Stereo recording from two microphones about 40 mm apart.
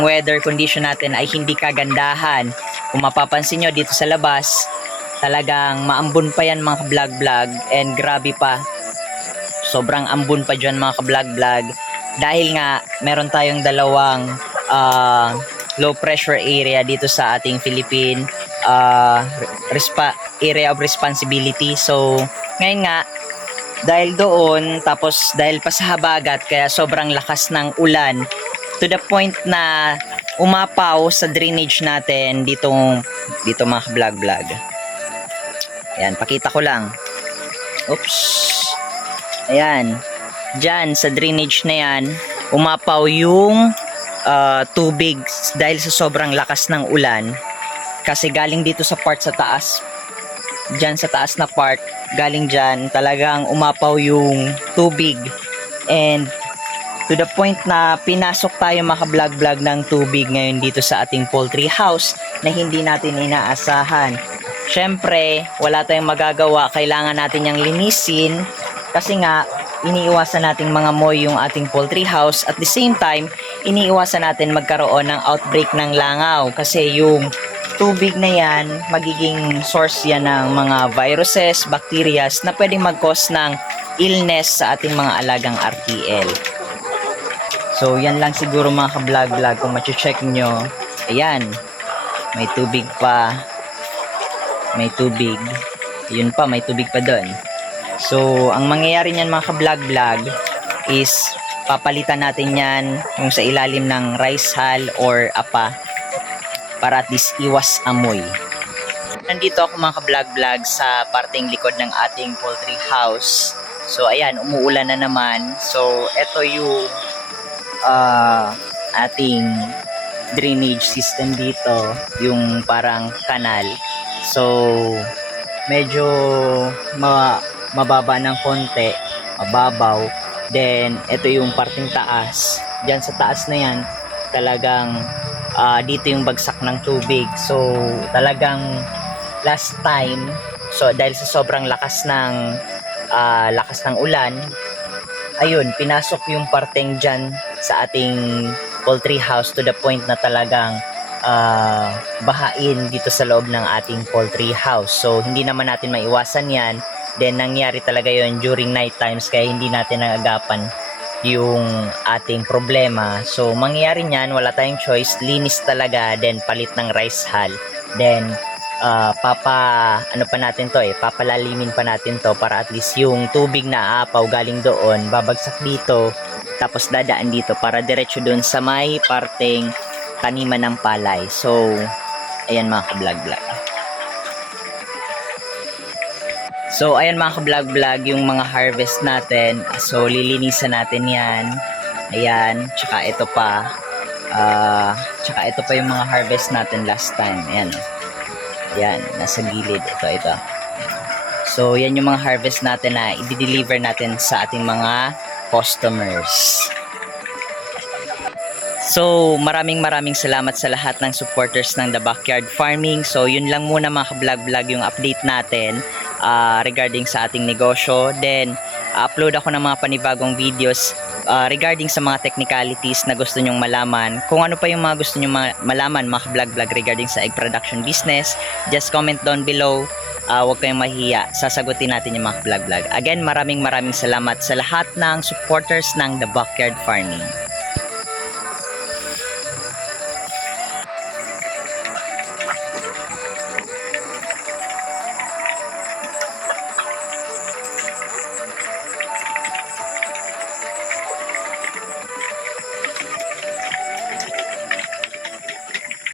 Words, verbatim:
weather condition natin ay hindi kagandahan. Kung mapapansin nyo dito sa labas, talagang maambon pa yan mga ka-vlog-vlog, and grabe pa. Sobrang ambon pa dyan mga ka-vlog-vlog. Dahil nga meron tayong dalawang uh, low pressure area dito sa ating Philippine uh, respa- area of responsibility. So ngayon nga, dahil doon, tapos dahil pa sa habagat, kaya sobrang lakas ng ulan, to the point na umapaw sa drainage natin ditong, dito mga vlog-vlog. Ayan, pakita ko lang. Oops. Ayan. Diyan, sa drainage na yan, umapaw yung uh, tubig dahil sa sobrang lakas ng ulan. Kasi galing dito sa part sa taas, diyan sa taas na part, galing diyan, talagang umapaw yung tubig. And to the point na pinasok tayo maka-vlog-vlog ng tubig ngayon dito sa ating poultry house na hindi natin inaasahan. Syempre, wala tayong magagawa, kailangan natin yung linisin kasi nga iniiwasan nating mga moy yung ating poultry house. At the same time, iniiwasan natin magkaroon ng outbreak ng langaw kasi yung tubig na yan, magiging source yan ng mga viruses, bacteria na pwedeng mag-cause ng illness sa ating mga alagang R T L. So, yan lang siguro mga ka-vlog-vlog kung mache-check nyo. Ayan, may tubig pa. May tubig. Yun pa, may tubig pa doon. So, ang mangyayari niyan mga ka-vlog-vlog is papalitan natin yan yung sa ilalim ng rice hull or apa para at least iwas amoy. Nandito ako mga ka-vlog-vlog sa parteng likod ng ating poultry house. So, ayan, umuulan na naman. So, ito yung uh, ating drainage system dito, yung parang kanal. So, medyo ma mababa ng konti, mababaw. Then, ito yung parting taas. Diyan sa taas na yan, talagang uh, dito yung bagsak ng tubig. So, talagang last time, so dahil sa sobrang lakas ng uh, lakas ng ulan, ayun, pinasok yung parteng dyan sa ating poultry house to the point na talagang uh, bahain dito sa loob ng ating poultry house. So, hindi naman natin maiwasan yan. Then, nangyari talaga yon during night times kaya hindi natin naagapan yung ating problema. So, mangyayari niyan, wala tayong choice, linis talaga, then palit ng rice hull. Then, uh, papa, ano pa natin to eh, papalalimin pa natin to para at least yung tubig na aapaw galing doon, babagsak dito, tapos dadaan dito para diretso doon sa may parteng taniman ng palay. So, ayan mga ka-vlog-vlog. So, ayan mga ka-vlog-vlog, yung mga harvest natin. So, lilinisan natin yan. Ayan, tsaka ito pa. Uh, tsaka ito pa yung mga harvest natin last time. Ayan. Ayan, nasa gilid. Ito, ito. So, yan yung mga harvest natin na i-deliver natin sa ating mga customers. So, maraming maraming salamat sa lahat ng supporters ng The Backyard Farming. So, yun lang muna mga ka-vlog-vlog yung update natin uh, regarding sa ating negosyo. Then, upload ako ng mga panibagong videos uh, regarding sa mga technicalities na gusto nyong malaman. Kung ano pa yung mga gusto nyong ma- malaman mga ka-vlog-vlog regarding sa egg production business, just comment down below. Uh, huwag kayong mahiya, sasagutin natin yung mga ka-vlog-vlog. Again, maraming maraming salamat sa lahat ng supporters ng The Backyard Farming.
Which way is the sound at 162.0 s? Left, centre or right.
Left.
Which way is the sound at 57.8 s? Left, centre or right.
Left.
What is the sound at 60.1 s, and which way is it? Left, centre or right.
Speech, left.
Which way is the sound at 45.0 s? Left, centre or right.
Centre.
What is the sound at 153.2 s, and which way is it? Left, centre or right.
Speech, left.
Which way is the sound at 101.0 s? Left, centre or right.
Right.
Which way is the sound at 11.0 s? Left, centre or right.
Centre.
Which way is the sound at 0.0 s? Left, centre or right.
Centre.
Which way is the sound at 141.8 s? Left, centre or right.
Left.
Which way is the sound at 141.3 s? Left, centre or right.
Left.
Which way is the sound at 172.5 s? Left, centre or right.
Left.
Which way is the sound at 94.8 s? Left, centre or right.
Left.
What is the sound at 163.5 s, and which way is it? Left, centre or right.
Speech, left.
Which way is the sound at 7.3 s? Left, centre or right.
Left.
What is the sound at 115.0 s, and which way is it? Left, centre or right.
Speech, left.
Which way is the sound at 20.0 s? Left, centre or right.
Centre.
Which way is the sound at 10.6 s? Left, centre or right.
Centre.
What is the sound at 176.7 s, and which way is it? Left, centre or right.
Speech, left.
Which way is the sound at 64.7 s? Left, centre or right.
Left.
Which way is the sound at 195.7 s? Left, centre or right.
Left.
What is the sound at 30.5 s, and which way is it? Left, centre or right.
Speech, right.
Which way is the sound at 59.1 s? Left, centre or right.
Left.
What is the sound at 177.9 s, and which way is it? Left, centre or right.
Speech, left.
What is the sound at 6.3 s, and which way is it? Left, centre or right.
Music, left.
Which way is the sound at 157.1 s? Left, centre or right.
Left.